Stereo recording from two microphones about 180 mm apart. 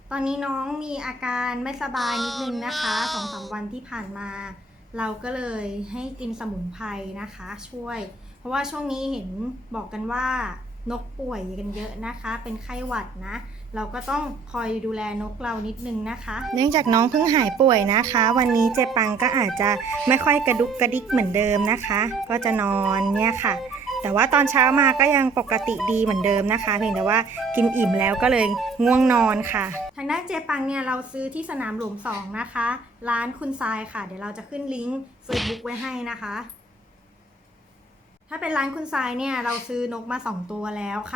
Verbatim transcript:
ตอนนี้น้องมีอาการไม่สบายนิดนึงนะคะสองสามวันที่ผ่านมาเราก็เลยให้กินสมุนไพรนะคะช่วยเพราะว่าช่วงนี้เห็นบอกกันว่านกป่วยกันเยอะนะคะเป็นไข้หวัดนะเราก็ต้องคอยดูแลนกเรานิดนึงนะคะเนื่องจากน้องเพิ่งหายป่วยนะคะวันนี้เจปังก็อาจจะไม่ค่อยกระดุกกระดิกเหมือนเดิมนะคะก็จะนอนเนี่ยค่ะแต่ว่าตอนเช้ามาก็ยังปกติดีเหมือนเดิมนะคะเพียงแต่ว่ากินอิ่มแล้วก็เลยง่วงนอนค่ะทางด้านเจปังเนี่ยเราซื้อที่สนามหลวงสองนะคะร้านคุณทรายค่ะเดี๋ยวเราจะขึ้นลิงก์ เฟซบุ๊ก ไว้ให้นะคะถ้าเป็นร้านคุณทรายเนี่ยเราซื้อนกมาสองตัวแล้วค่ะ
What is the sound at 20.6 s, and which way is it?
Speech, 10° right (ahead or behind).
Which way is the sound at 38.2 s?
5° right (ahead or behind).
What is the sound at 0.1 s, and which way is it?
A woman's voice, 5° right (ahead or behind).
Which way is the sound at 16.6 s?
20° right (ahead or behind).